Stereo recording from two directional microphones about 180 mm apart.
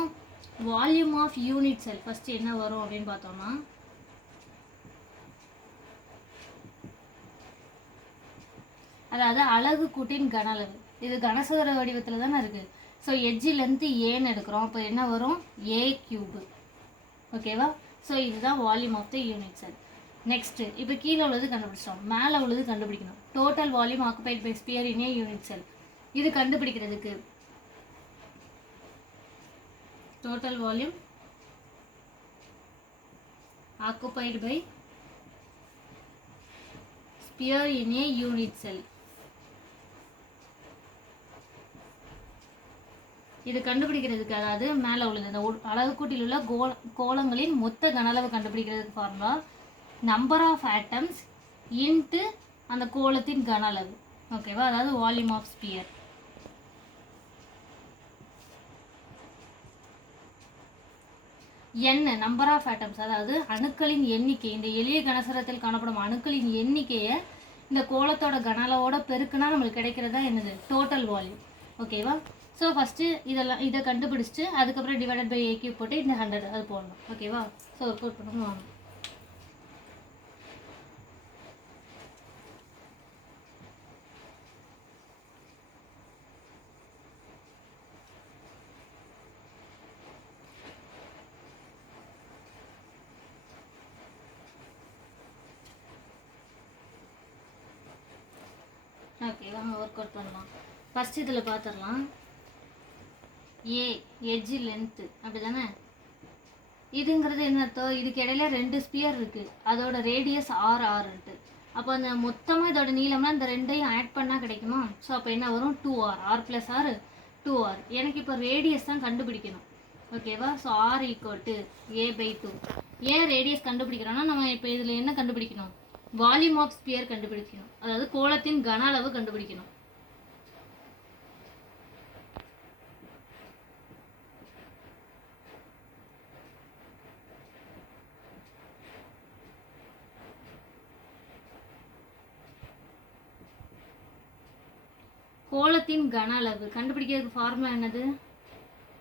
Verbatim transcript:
Volume of unit cell first என்ன வரும் அப்படின்னு பார்த்தோம்னா அதாவது அலகு கூட்டின் கன அளவு. இது கனசதுர வடிவத்தில் தானே இருக்குது. ஸோ எட்ஜி லென்த்து ஏன்னு எடுக்கிறோம். அப்போ என்ன வரும்? ஏ கியூபு. ஓகேவா? ஸோ இதுதான் volume of the unit cell. Next இப்போ கீழே உள்ளது கண்டுபிடிச்சிட்டோம், மேலே உள்ளது கண்டுபிடிக்கணும். Total volume occupied by sphere in A unit cell. இது கண்டுபிடிக்கிறதுக்கு total volume occupied by sphere in a unit cell. இது கண்டுபிடிக்கிறதுக்கு அதாவது மேலே உள்ளது இந்த அலகுக்கூட்டில் உள்ள கோல கோலங்களின் மொத்த கன அளவு கண்டுபிடிக்கிறதுக்கு formula number of atoms into அந்த கோலத்தின் கன அளவு. ஓகேவா? அதாவது volume of sphere. n number of atoms அதாவது அணுக்களின் எண்ணிக்கை. இந்த எளிய கனசரத்தில் காணப்படும் அணுக்களின் எண்ணிக்கையை இந்த கோலத்தோட கன அளவோட பெருக்குனா நம்மளுக்கு கிடைக்கிறது தான் என்னது? Total volume. ஓகேவா? ஸோ ஃபஸ்ட்டு இதெல்லாம் இதை கண்டுபிடிச்சிட்டு அதுக்கப்புறம் டிவைடட் பை ஏ கியூப் போட்டு இந்த ஹண்ட்ரட் அது போடணும். ஓகேவா? ஸோ ஒர்க் அவுட் பண்ணணும் வாங்க. ஓகே வாங்க ஒர்க் அவுட் பண்ணலாம். ஃபஸ்ட் இதில் பார்த்துடலாம். ஏ எட்ஜி லென்த்து அப்படி தானே? இதுங்கிறது என்ன அர்த்தம்? இதுக்கு இடையில ரெண்டு ஸ்பியர் இருக்குது, அதோட ரேடியஸ் ஆர் ஆர்ன்ட்டு. அப்போ அந்த மொத்தமாக இதோட நீளம்னா இந்த ரெண்டையும் ஆட் பண்ணால் கிடைக்குமா? ஸோ அப்போ என்ன வரும்? Two R. R plus R two R. எனக்கு இப்போ ரேடியஸ் தான் கண்டுபிடிக்கணும். ஓகேவா? So R equal to A by two. ஏன் ரேடியஸ் கண்டுபிடிக்கிறோன்னா நம்ம இப்போ இதில் என்ன கண்டுபிடிக்கணும்? வால்யூம் ஆஃப் ஸ்பியர் கண்டுபிடிக்கணும், அதாவது கோலத்தின் கன அளவு கண்டுபிடிக்கணும். கோலத்தின் கன அளவு கண்டுபிடிக்கிறதுக்கு ஃபார்முலா என்னது?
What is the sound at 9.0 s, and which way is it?
A woman's voice, 25° left (ahead or behind).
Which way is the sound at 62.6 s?
20° left (ahead or behind).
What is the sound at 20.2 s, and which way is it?
A woman's voice, 20° left (ahead or behind).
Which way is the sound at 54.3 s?
25° left (ahead or behind).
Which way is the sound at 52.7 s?
20° left (ahead or behind).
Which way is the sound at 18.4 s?
20° left (ahead or behind).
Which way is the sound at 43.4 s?
20° left (ahead or behind).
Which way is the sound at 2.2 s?
20° left (ahead or behind).